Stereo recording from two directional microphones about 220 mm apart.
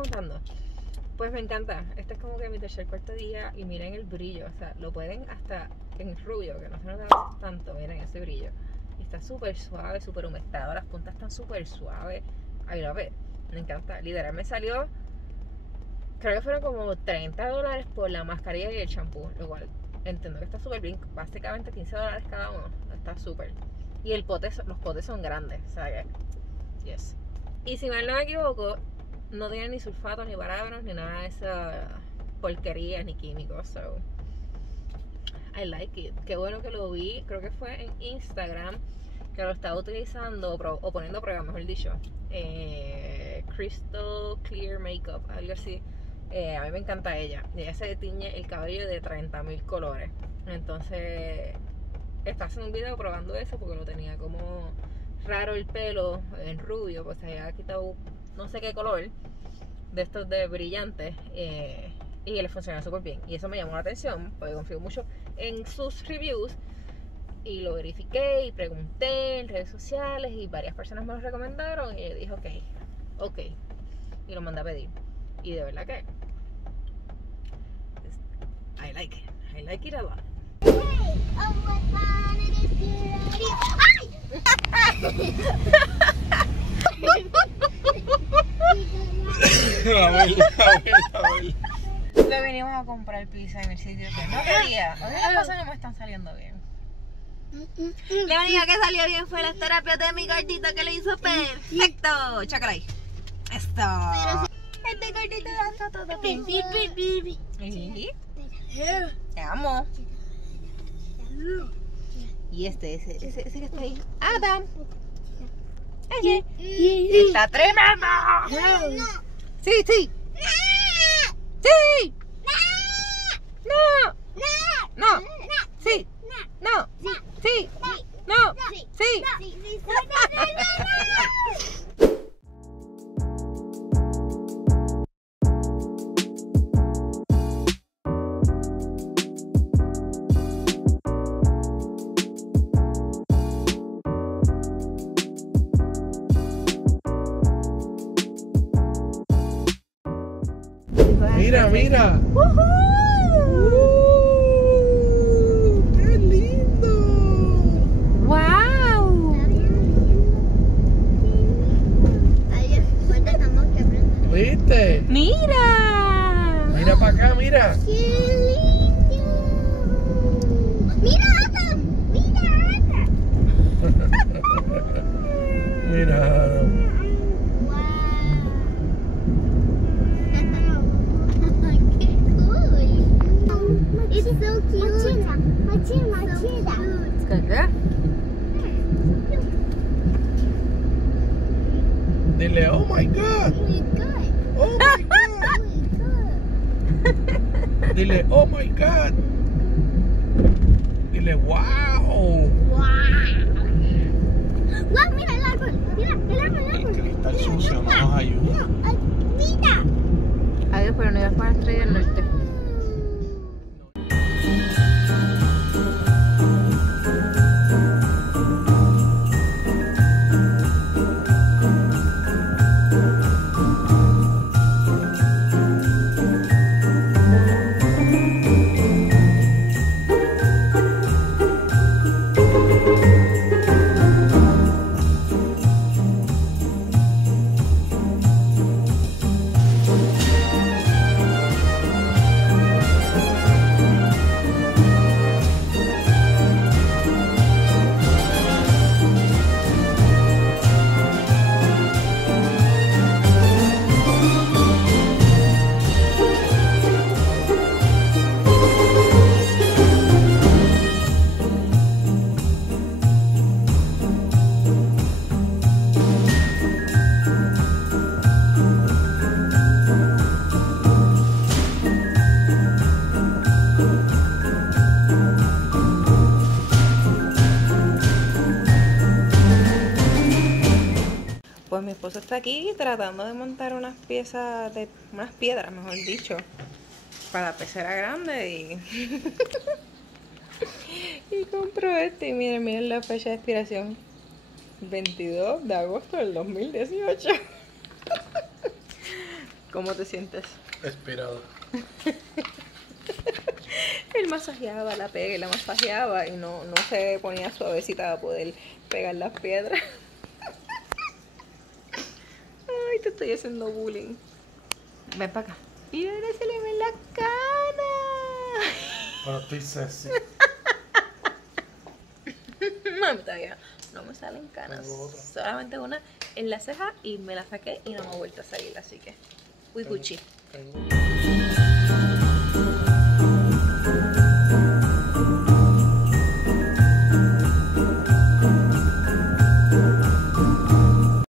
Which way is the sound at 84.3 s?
10° right (ahead or behind).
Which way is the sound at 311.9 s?
Centre (ahead or behind).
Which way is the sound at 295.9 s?
Centre (ahead or behind).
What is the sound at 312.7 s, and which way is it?
Cat, centre (ahead or behind).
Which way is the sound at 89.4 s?
45° left (ahead or behind).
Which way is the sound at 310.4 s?
5° left (ahead or behind).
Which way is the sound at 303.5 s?
Centre (ahead or behind).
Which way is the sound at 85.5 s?
Centre (ahead or behind).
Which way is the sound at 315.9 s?
5° right (ahead or behind).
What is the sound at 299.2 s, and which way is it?
Speech, centre (ahead or behind).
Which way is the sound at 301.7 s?
Centre (ahead or behind).